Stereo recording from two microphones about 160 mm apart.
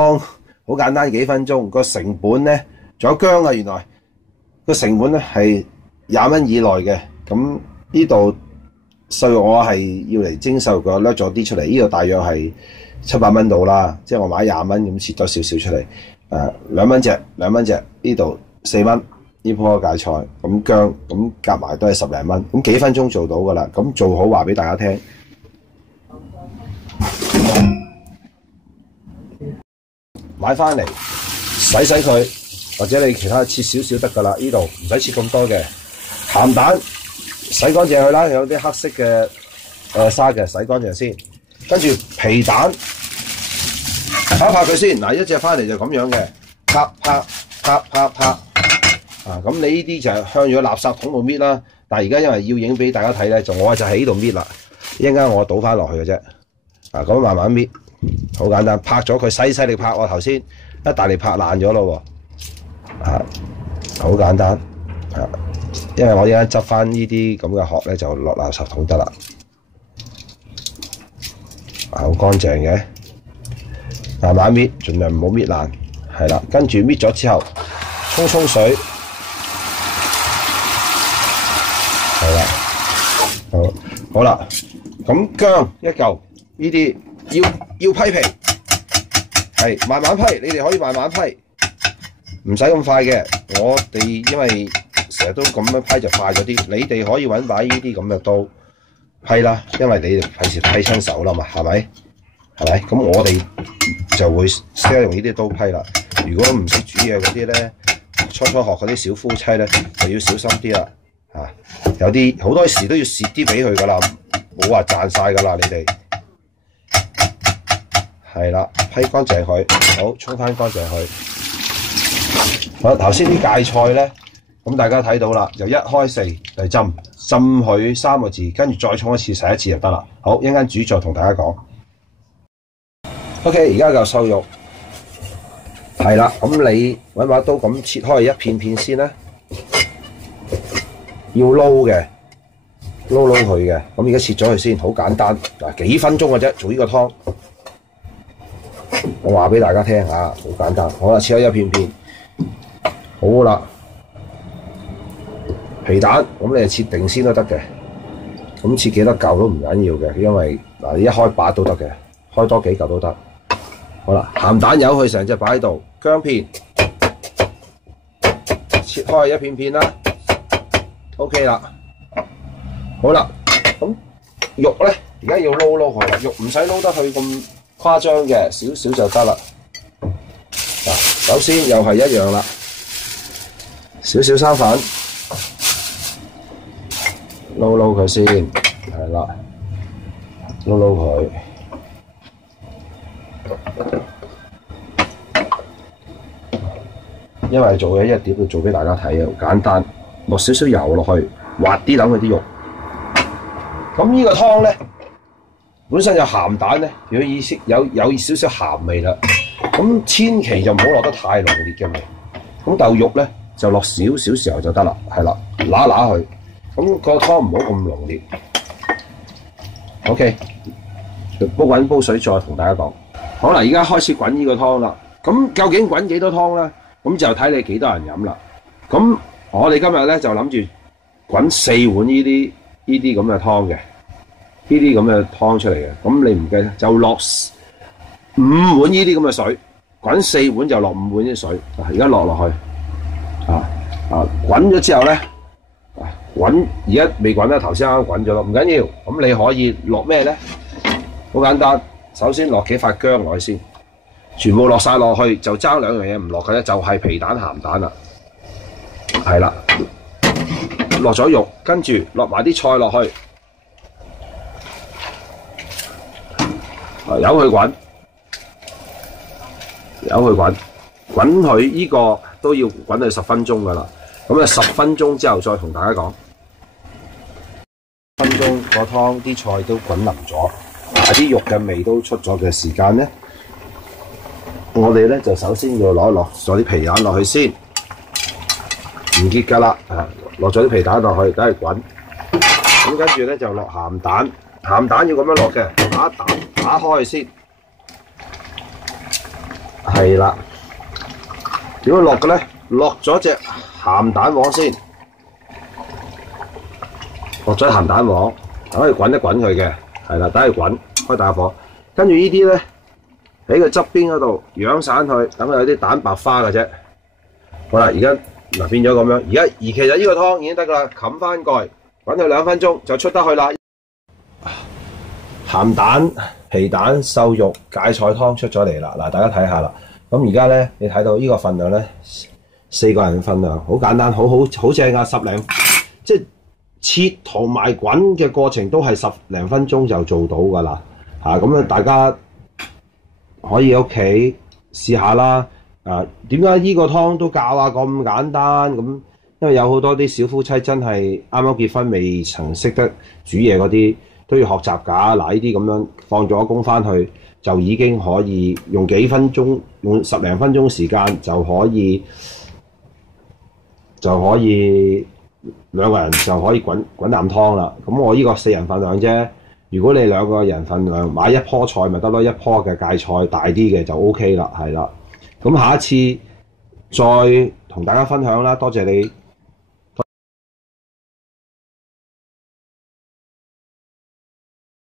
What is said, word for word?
好簡單幾分鐘，個成本咧仲有薑啊，原來個成本咧係廿蚊以內嘅。咁呢度瘦肉我係要嚟蒸瘦肉嘅，掠咗啲出嚟，呢度大約係七百蚊到啦，即係我買廿蚊咁切多少少出嚟，誒兩蚊隻，兩蚊隻，呢度四蚊呢棵芥菜，咁薑咁夾埋都係十零蚊，咁幾分鐘做到㗎啦。咁做好話俾大家聽。買翻嚟洗洗佢，或者你其他切少少得㗎啦。呢度唔使切咁多嘅。鹹蛋洗乾淨佢啦，有啲黑色嘅誒沙嘅，洗乾淨先。跟住皮蛋拍一拍佢先。嗱，一隻翻嚟就咁樣嘅，拍拍拍拍拍啊！咁你呢啲就係向咗垃圾桶度搣啦。但係而家因為要影俾大家睇咧，就我就喺呢度搣啦。一陣間我倒翻落去嘅啫。啊，咁慢慢搣。好簡單，拍咗佢，細細力拍我頭先一大力拍爛咗咯喎，啊，好簡單，啊，因為我而家執翻呢啲咁嘅殼咧，就落垃圾桶得啦，啊，好乾淨嘅，慢慢搣，盡量唔好搣爛，係啦，跟住搣咗之後，沖沖水，係啦，好，好啦，咁薑一嚿呢啲。要要批皮，係慢慢批，你哋可以慢慢批，唔使咁快嘅。我哋因為成日都咁樣批就快咗啲，你哋可以揾把呢啲咁嘅刀批啦，因為你哋費事批親手啦嘛，係咪？係咪？咁我哋就會識得用呢啲刀批啦。如果唔識煮嘢嗰啲咧，初初學嗰啲小夫妻咧，就要小心啲啦。嚇、啊，有啲好多時都要蝕啲俾佢噶啦，冇話賺晒噶啦，你哋。係啦，批乾淨佢，好沖翻乾淨佢。好，頭先啲芥菜咧，咁大家睇到啦，就一開四嚟浸，浸佢三個字，跟住再沖一次，洗一次就得啦。好，一陣間煮再同大家講。OK， 而家嚿瘦肉係啦，咁你揾把刀咁切開一片片先啦，要撈嘅，撈撈佢嘅。咁而家切咗佢先，好簡單，嗱幾分鐘嘅啫，做呢個湯。我話俾大家聽嚇，好簡單。好啦，切開一片片，好啦。皮蛋咁你就切定先都得嘅，咁切幾多嚿都唔緊要嘅，因為嗱你一開把都得嘅，開多幾嚿都得。好啦，鹹蛋由佢成隻擺喺度，薑片切開一片片啦 ，OK 啦。好啦，咁肉咧而家要撈撈佢啦，肉唔使撈得去咁誇張嘅，少少就得啦。嗱，首先又係一樣啦，少少生粉，撈撈佢先，係啦，撈撈佢。因為做嘅一碟要做俾大家睇啊，簡單，落少少油落去，滑啲諗佢啲肉。咁呢個湯咧。 本身有鹹蛋咧，如果意識有有少少鹹味啦，咁千祈就唔好落得太濃烈嘅味。咁豆肉咧就落少少豉油就得啦，係啦，揦揦佢，咁個湯唔好咁濃烈。OK， 煲滾煲水再同大家講。好啦，而家開始滾呢個湯啦。咁究竟滾幾多湯咧？咁就睇你幾多人飲啦。咁我哋今日咧就諗住滾四碗呢啲呢啲咁嘅湯嘅，呢啲咁嘅湯出嚟嘅。咁你唔計就落五碗呢啲咁嘅水，滾四碗就落五碗啲水。而家落落去，啊啊滾咗之後咧，啊滾而家未滾啦，頭先啱啱滾咗咯，唔緊要。咁你可以落咩咧？好簡單，首先落幾塊薑落去先。全部落晒落去，就爭兩樣嘢唔落嘅咧，就係皮蛋鹹蛋啦。係啦，落咗肉，跟住落埋啲菜落去，由佢滾，由佢滾，滾佢呢個都要滾佢十分鐘噶啦。咁啊十分鐘之後再同大家講，分鐘個湯啲菜都滾腍咗，但係啲肉嘅味都出咗嘅時間咧。我哋咧就首先要攞落咗啲皮蛋落去先，唔結㗎啦，啊落咗啲皮蛋落去，梗係滾。咁跟住咧就落鹹蛋，鹹蛋要咁樣落嘅，打打打開先，係啦。點樣落嘅咧？落咗隻鹹蛋黃先，落咗鹹蛋黃，等佢滾一滾佢嘅，係啦，等佢滾，開大火。跟住呢啲咧。喺個側邊嗰度養散佢，等佢有啲蛋白花嘅啫。好啦，而家嗱變咗咁樣，而家而其實呢個湯已經得㗎啦，冚翻蓋，滾佢兩分鐘就出得去啦。鹹蛋、皮蛋、瘦肉芥菜湯出咗嚟啦，嗱大家睇下啦。咁而家咧，你睇到呢個份量咧，四個人嘅份量，好簡單，好好好正啊！十零即係切同埋滾嘅過程都係十零分鐘就做到㗎啦。嚇咁啊，大家可以喺屋企試下啦。啊，點解呢個湯都教啊咁簡單咁？因為有好多啲小夫妻真係啱啱結婚未曾識得煮嘢嗰啲，都要學習㗎。嗱，呢啲咁樣放咗工翻去，就已經可以用幾分鐘，用十零分鐘時間就可以就可以兩個人就可以滾滾啖湯啦。咁我呢個四人份量啫。如果你兩個人份量買一棵菜咪得咯，一棵嘅芥菜大啲嘅就 O K 啦，係啦。咁下一次再同大家分享啦，多謝你。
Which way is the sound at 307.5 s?
30° left (ahead or behind).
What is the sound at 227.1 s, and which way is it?
Speech, 30° left (ahead or behind).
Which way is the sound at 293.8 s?
5° left (ahead or behind).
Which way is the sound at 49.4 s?
35° left (ahead or behind).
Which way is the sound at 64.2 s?
55° left (ahead or behind).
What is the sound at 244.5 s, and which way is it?
Speech, 20° left (ahead or behind).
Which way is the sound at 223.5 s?
30° left (ahead or behind).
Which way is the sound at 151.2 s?
50° left (ahead or behind).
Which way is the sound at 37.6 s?
40° left (ahead or behind).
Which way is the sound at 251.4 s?
35° left (ahead or behind).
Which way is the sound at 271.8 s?
15° left (ahead or behind).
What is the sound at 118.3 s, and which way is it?
Speech, 55° left (ahead or behind).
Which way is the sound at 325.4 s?
30° right (ahead or behind).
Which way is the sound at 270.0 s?
25° left (ahead or behind).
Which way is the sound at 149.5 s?
50° left (ahead or behind).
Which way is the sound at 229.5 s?
35° left (ahead or behind).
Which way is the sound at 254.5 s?
40° left (ahead or behind).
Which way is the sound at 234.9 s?
30° left (ahead or behind).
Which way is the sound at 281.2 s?
15° left (ahead or behind).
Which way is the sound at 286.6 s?
25° left (ahead or behind).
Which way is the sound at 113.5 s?
55° left (ahead or behind).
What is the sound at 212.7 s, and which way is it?
Speech, 40° left (ahead or behind).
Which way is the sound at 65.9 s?
50° left (ahead or behind).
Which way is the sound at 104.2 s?
55° left (ahead or behind).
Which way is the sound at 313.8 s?
15° left (ahead or behind).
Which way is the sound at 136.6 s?
35° left (ahead or behind).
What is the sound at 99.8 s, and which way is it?
Speech, 55° left (ahead or behind).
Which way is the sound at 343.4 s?
35° right (ahead or behind).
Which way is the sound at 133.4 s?
40° left (ahead or behind).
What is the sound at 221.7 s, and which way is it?
Speech, 20° left (ahead or behind).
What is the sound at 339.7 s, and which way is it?
Speech, 35° right (ahead or behind).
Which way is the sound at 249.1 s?
30° left (ahead or behind).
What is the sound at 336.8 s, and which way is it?
Speech, 35° right (ahead or behind).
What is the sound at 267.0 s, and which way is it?
Speech, 25° left (ahead or behind).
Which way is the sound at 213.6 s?
20° left (ahead or behind).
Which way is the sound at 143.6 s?
40° left (ahead or behind).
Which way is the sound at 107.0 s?
55° left (ahead or behind).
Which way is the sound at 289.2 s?
25° left (ahead or behind).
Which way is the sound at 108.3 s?
55° left (ahead or behind).